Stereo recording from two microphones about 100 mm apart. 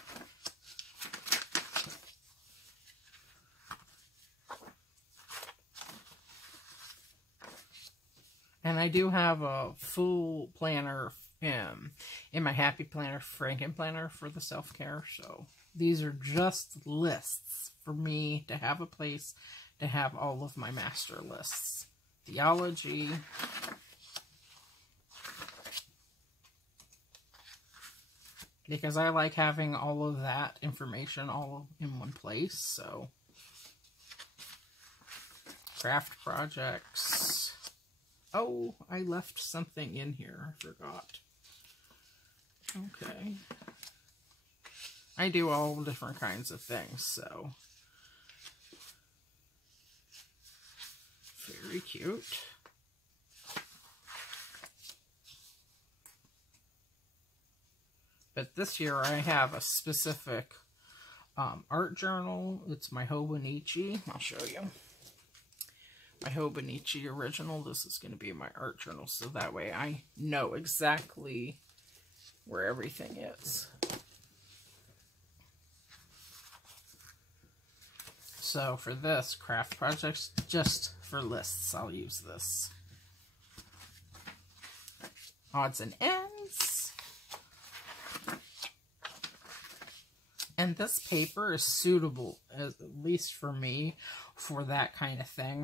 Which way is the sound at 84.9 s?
30° left (ahead or behind).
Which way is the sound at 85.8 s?
35° left (ahead or behind).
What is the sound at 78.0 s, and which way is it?
Speech, 40° left (ahead or behind).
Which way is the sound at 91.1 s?
35° left (ahead or behind).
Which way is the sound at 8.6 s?
35° left (ahead or behind).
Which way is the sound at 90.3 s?
35° left (ahead or behind).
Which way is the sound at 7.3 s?
30° left (ahead or behind).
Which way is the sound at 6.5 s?
30° left (ahead or behind).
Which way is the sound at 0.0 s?
35° left (ahead or behind).